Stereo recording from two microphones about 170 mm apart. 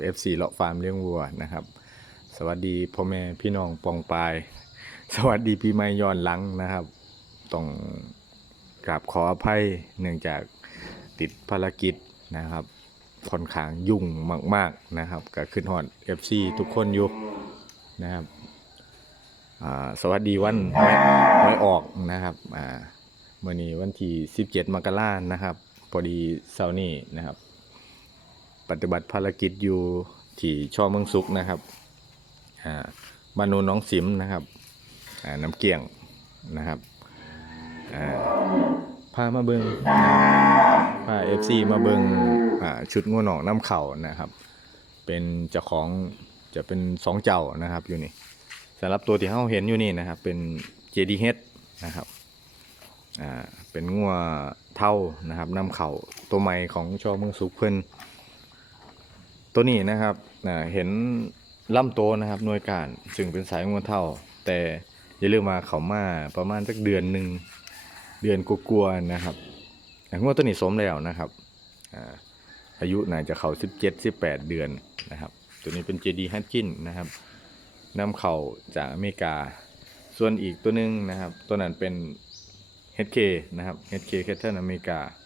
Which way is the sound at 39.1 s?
30° right (ahead or behind).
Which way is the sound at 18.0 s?
30° right (ahead or behind).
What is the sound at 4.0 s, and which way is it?
Speech, 10° right (ahead or behind).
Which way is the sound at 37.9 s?
10° right (ahead or behind).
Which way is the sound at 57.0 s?
35° right (ahead or behind).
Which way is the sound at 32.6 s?
30° right (ahead or behind).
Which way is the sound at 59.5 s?
15° right (ahead or behind).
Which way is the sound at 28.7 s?
20° right (ahead or behind).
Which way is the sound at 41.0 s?
35° right (ahead or behind).